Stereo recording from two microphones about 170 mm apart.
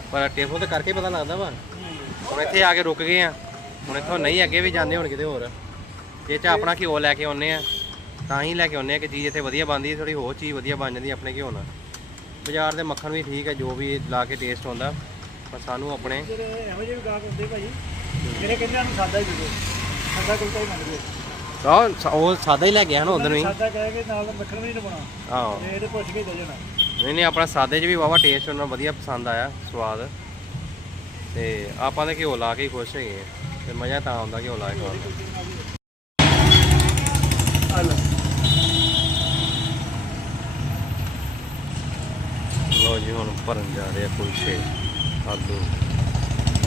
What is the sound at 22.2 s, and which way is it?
Speech, 35° right (ahead or behind).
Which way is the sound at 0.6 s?
25° right (ahead or behind).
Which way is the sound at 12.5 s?
20° right (ahead or behind).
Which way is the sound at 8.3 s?
15° right (ahead or behind).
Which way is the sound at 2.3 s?
15° right (ahead or behind).